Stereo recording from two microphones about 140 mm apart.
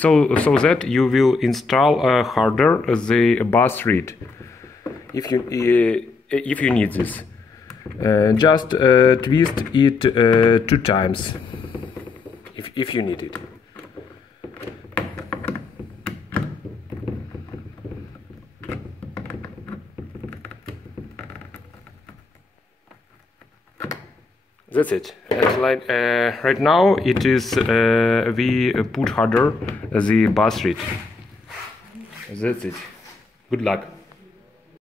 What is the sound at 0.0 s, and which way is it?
Speech, 10° left (ahead or behind).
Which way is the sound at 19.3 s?
10° left (ahead or behind).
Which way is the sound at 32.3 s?
5° left (ahead or behind).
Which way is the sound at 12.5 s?
35° left (ahead or behind).